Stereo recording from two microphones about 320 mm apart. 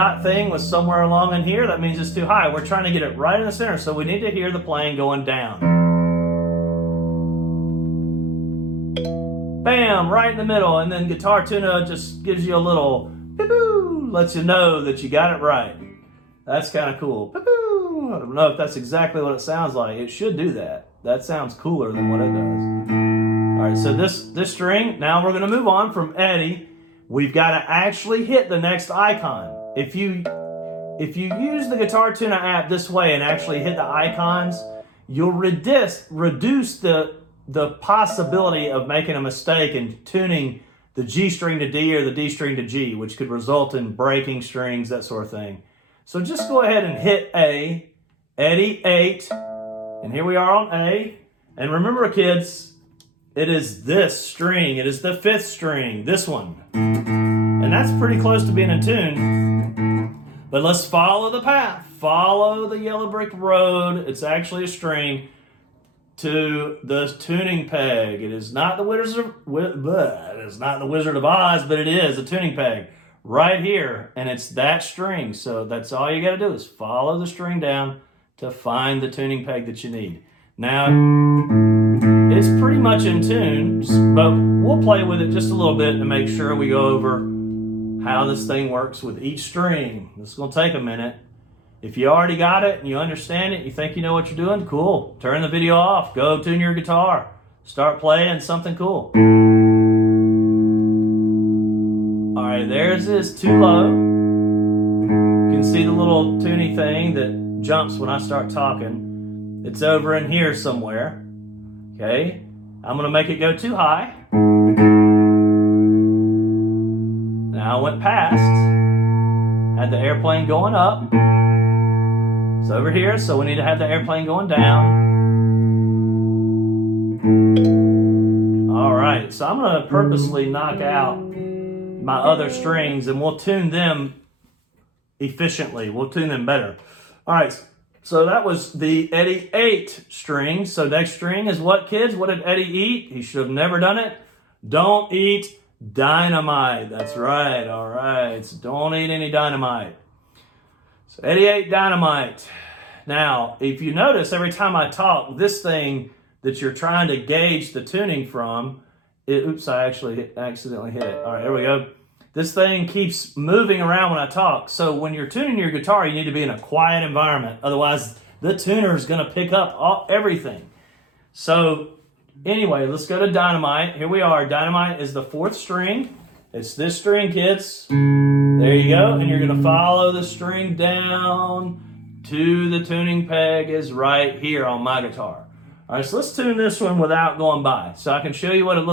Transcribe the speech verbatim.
That thing was somewhere along in here. That means it's too high. We're trying to get it right in the center, so we need to hear the playing going down. Bam, right in the middle. And then guitar tuna just gives you a little boo, lets you know that you got it right. That's kind of cool. Boo. I don't know if that's exactly what it sounds like. It should do that. That sounds cooler than what it does. All right, so this, this string, now we're going to move on from Eddie. We've got to actually hit the next icon. If you, if you use the Guitar Tuna app this way and actually hit the icons, you'll reduce, reduce the, the possibility of making a mistake and tuning the G string to D or the D string to G, which could result in breaking strings, that sort of thing. So just go ahead and hit A, Eddie eight, and here we are on A. And remember, kids, it is this string. It is the fifth string, this one. And that's pretty close to being in tune. But let's follow the path. Follow the yellow brick road. It's actually a string to the tuning peg. It is not the Wizard of, it is not the Wizard of Oz, but it is a tuning peg right here, and it's that string. So that's all you got to do is follow the string down to find the tuning peg that you need. Now, it's pretty much in tune, but we'll play with it just a little bit to make sure we go over how this thing works with each string. This is going to take a minute. If you already got it and you understand it, you think you know what you're doing, cool. Turn the video off. Go tune your guitar. Start playing something cool. All right, there's this too low. You can see the little tuny thing that jumps when I start talking. It's over in here somewhere. Okay, I'm going to make it go too high. Now I went past. Had the airplane going up. It's over here, so we need to have the airplane going down. All right, so I'm going to purposely knock out my other strings and we'll tune them efficiently. We'll tune them better. All right, so that was the Eddie eight string. So next string is what, kids? What did Eddie eat? He should have never done it. Don't eat dynamite. That's right, all right. So don't eat any dynamite. So Eddie eight dynamite. Now, if you notice, every time I talk, this thing that you're trying to gauge the tuning from, it, oops, I actually hit, accidentally hit it. All right, here we go. This thing keeps moving around when I talk. So when you're tuning your guitar, you need to be in a quiet environment. Otherwise, the tuner is going to pick up all, everything. So anyway, let's go to dynamite. Here we are. Dynamite is the fourth string. It's this string, kids. There you go. And you're going to follow the string down to the tuning peg is right here on my guitar. All right, so let's tune this one without going by so I can show you what it looks like.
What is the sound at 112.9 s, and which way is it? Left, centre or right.
A man's voice, centre.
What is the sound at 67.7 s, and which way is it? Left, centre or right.
Speech, centre.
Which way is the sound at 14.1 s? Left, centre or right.
Centre.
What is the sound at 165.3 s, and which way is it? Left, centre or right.
Speech, centre.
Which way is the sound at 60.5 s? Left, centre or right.
Centre.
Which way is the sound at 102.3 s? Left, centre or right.
Centre.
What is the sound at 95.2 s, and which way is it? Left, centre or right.
A man's voice, centre.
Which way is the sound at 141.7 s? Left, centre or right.
Centre.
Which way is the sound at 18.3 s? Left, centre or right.
Centre.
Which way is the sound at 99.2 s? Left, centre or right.
Left.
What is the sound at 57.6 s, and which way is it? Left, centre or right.
Speech, centre.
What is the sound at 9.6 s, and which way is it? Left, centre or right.
Speech, centre.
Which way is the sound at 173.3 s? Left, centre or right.
Centre.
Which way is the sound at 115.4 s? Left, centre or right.
Centre.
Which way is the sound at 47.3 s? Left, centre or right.
Centre.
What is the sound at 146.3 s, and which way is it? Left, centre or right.
Speech, centre.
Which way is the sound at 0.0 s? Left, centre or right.
Centre.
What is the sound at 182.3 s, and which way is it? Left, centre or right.
Speech, centre.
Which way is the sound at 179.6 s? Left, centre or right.
Centre.